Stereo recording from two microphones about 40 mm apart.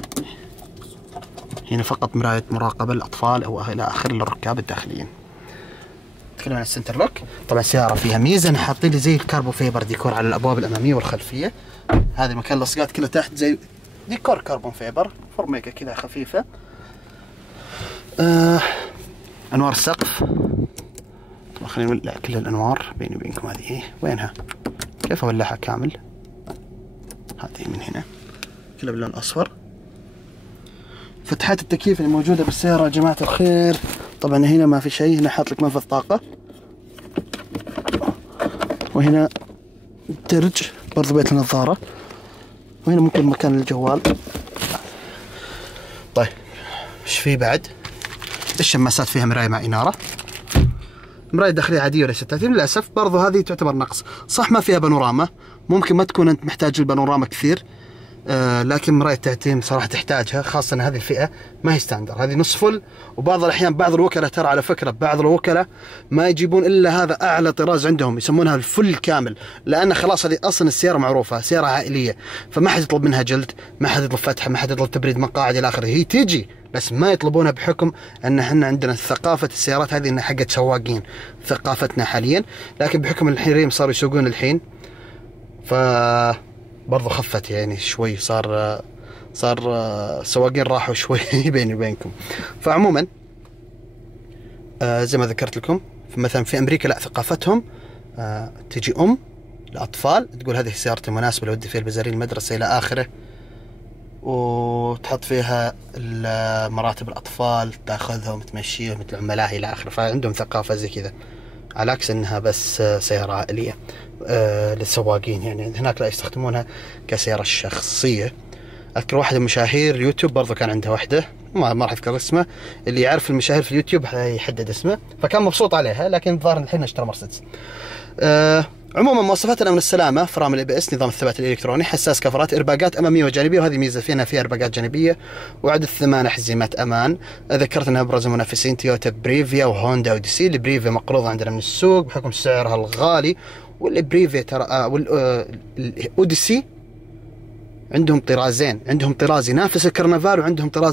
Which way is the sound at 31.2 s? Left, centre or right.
Centre.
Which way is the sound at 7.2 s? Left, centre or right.
Right.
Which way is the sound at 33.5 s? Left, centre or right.
Left.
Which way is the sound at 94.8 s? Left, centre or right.
Centre.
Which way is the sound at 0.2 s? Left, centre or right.
Centre.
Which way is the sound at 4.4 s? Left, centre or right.
Left.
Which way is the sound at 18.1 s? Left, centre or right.
Right.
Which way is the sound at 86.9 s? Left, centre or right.
Right.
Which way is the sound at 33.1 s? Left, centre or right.
Left.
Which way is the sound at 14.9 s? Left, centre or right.
Centre.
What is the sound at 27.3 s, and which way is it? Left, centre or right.
Roaring cats, right.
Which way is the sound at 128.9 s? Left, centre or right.
Centre.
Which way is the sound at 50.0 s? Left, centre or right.
Right.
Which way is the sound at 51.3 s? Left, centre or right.
Centre.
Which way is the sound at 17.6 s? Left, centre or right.
Centre.